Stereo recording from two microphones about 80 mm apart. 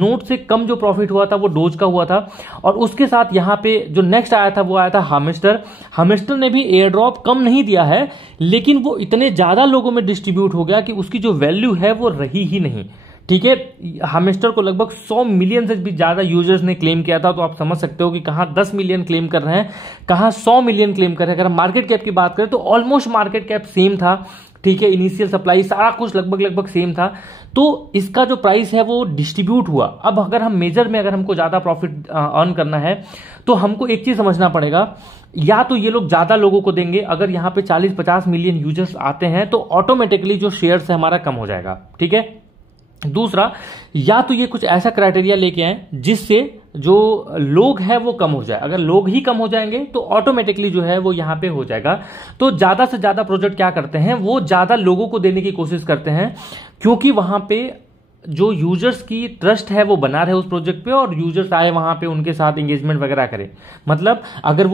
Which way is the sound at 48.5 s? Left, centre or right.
Right.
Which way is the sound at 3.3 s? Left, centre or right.
Right.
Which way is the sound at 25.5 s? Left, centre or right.
Right.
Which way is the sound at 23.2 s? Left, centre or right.
Right.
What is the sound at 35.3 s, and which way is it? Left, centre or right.
Speech, right.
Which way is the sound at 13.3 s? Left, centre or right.
Right.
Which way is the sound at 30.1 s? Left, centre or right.
Right.